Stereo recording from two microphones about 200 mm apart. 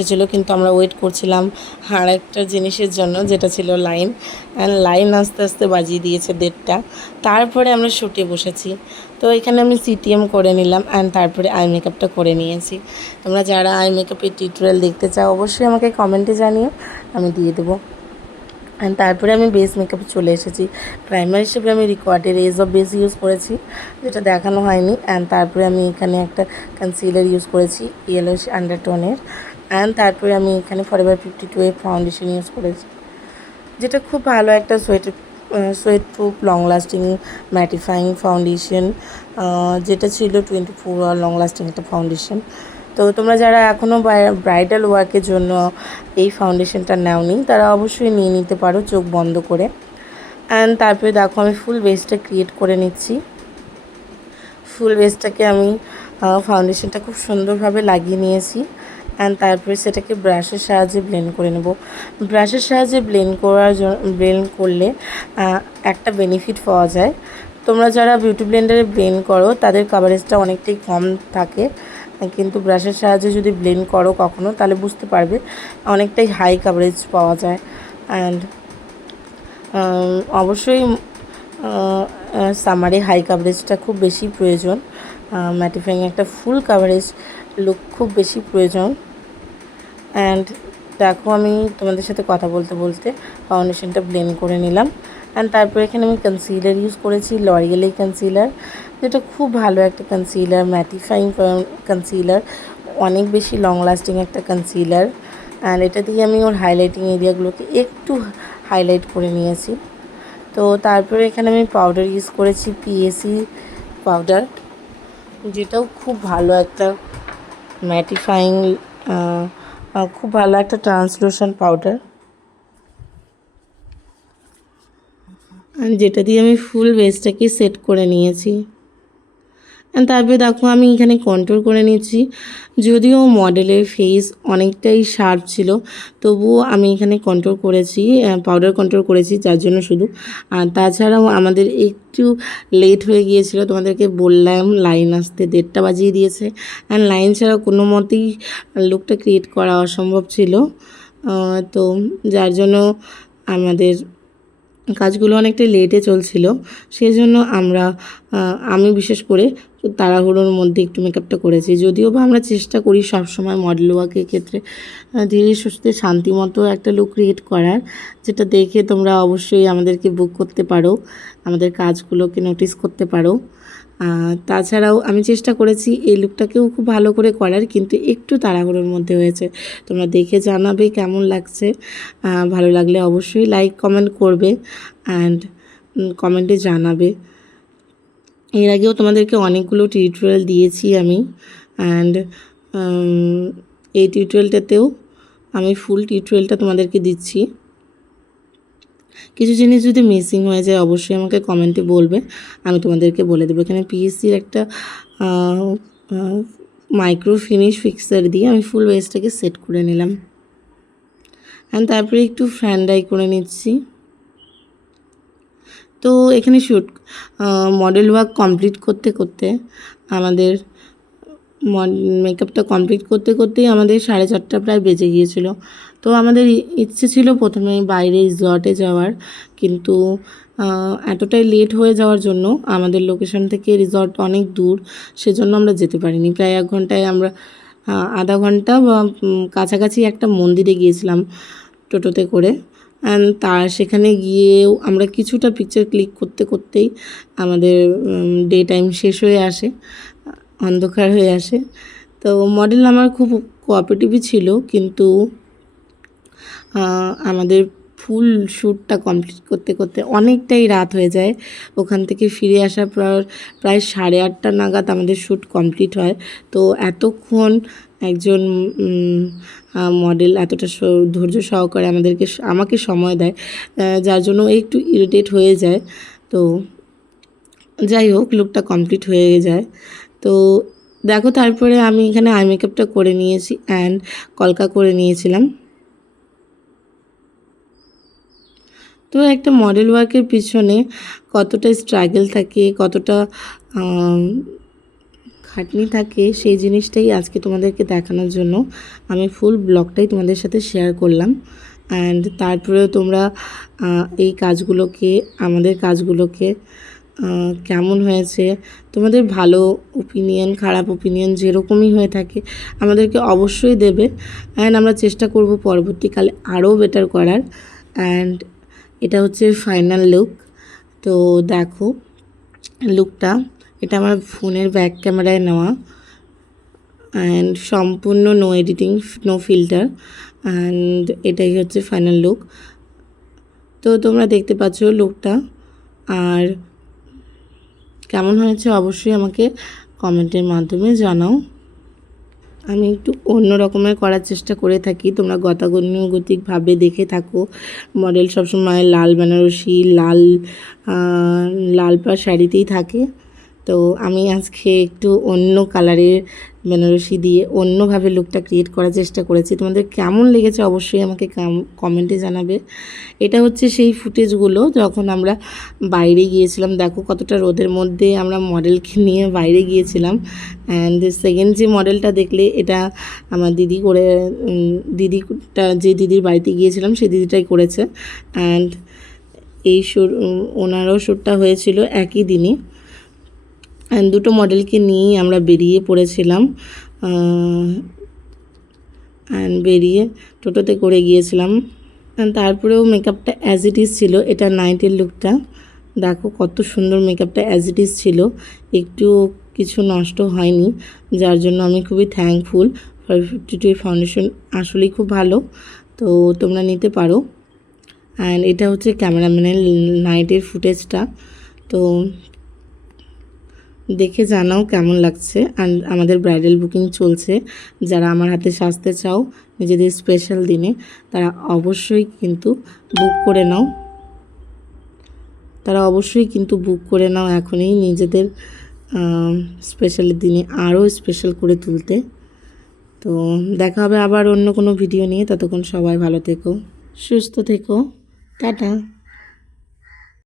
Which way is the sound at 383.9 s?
Centre (ahead or behind).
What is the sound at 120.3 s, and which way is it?
Speech, 5° left (ahead or behind).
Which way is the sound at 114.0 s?
25° left (ahead or behind).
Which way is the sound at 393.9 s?
10° left (ahead or behind).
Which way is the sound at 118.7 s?
5° right (ahead or behind).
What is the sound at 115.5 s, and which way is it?
Speech, 5° right (ahead or behind).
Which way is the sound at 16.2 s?
10° left (ahead or behind).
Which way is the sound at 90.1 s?
5° left (ahead or behind).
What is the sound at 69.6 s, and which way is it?
A woman's voice, 10° left (ahead or behind).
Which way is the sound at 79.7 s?
5° left (ahead or behind).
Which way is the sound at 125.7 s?
10° left (ahead or behind).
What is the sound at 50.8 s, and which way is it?
Speech, 5° left (ahead or behind).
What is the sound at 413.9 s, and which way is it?
Speech, 10° left (ahead or behind).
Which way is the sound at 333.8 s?
Centre (ahead or behind).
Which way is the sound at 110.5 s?
5° left (ahead or behind).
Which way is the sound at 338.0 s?
Centre (ahead or behind).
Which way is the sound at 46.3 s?
5° left (ahead or behind).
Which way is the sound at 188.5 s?
5° left (ahead or behind).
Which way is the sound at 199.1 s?
Centre (ahead or behind).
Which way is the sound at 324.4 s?
5° left (ahead or behind).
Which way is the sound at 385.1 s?
5° left (ahead or behind).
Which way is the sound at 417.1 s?
10° left (ahead or behind).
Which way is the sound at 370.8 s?
5° left (ahead or behind).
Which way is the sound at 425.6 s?
15° left (ahead or behind).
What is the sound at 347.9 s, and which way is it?
Speech, 5° left (ahead or behind).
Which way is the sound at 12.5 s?
25° left (ahead or behind).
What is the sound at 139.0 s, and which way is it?
Speech, 10° left (ahead or behind).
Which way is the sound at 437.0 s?
30° left (ahead or behind).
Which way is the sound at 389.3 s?
Centre (ahead or behind).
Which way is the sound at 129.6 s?
5° left (ahead or behind).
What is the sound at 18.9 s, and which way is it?
Speech, 5° left (ahead or behind).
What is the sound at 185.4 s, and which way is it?
Speech, 5° left (ahead or behind).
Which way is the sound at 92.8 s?
10° left (ahead or behind).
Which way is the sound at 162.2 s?
5° left (ahead or behind).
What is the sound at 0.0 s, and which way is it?
A woman's voice, 30° left (ahead or behind).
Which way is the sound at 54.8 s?
5° left (ahead or behind).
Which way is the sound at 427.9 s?
10° left (ahead or behind).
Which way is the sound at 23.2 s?
10° left (ahead or behind).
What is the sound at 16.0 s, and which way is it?
Speech, centre (ahead or behind).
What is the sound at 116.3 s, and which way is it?
Speech, 10° right (ahead or behind).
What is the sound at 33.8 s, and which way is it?
Speech, 10° left (ahead or behind).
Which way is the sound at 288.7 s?
Centre (ahead or behind).